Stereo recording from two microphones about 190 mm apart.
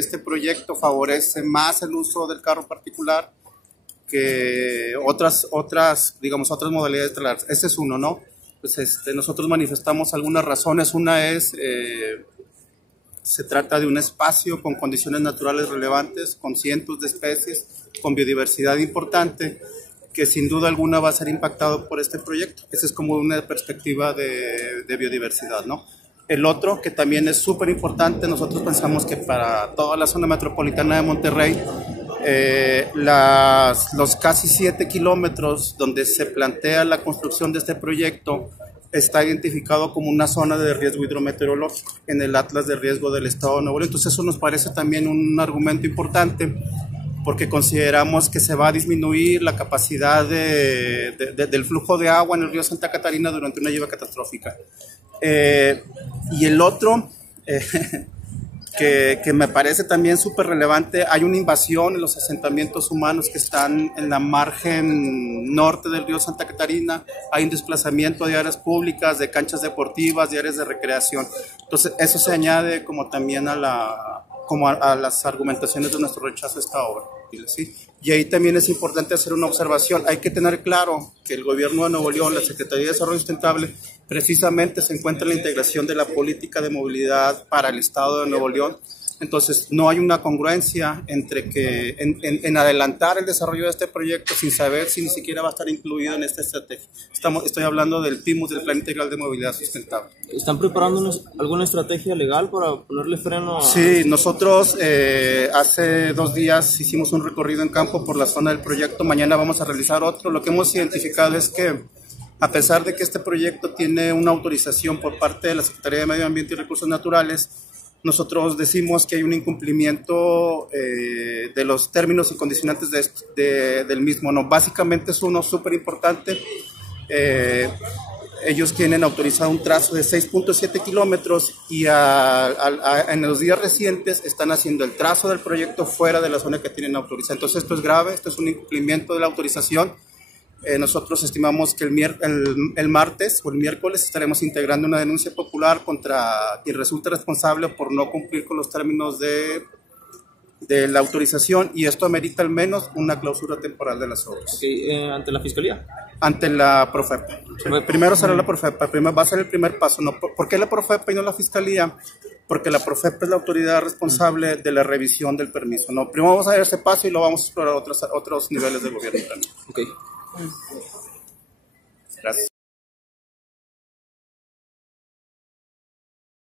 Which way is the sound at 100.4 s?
30° right (ahead or behind).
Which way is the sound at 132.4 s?
5° left (ahead or behind).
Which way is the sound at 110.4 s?
5° left (ahead or behind).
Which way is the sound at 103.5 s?
Centre (ahead or behind).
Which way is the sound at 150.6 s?
5° left (ahead or behind).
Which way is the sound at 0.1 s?
5° left (ahead or behind).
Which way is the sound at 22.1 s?
5° left (ahead or behind).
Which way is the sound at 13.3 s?
5° left (ahead or behind).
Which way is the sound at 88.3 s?
5° left (ahead or behind).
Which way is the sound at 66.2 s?
Centre (ahead or behind).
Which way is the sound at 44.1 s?
Centre (ahead or behind).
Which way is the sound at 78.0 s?
Centre (ahead or behind).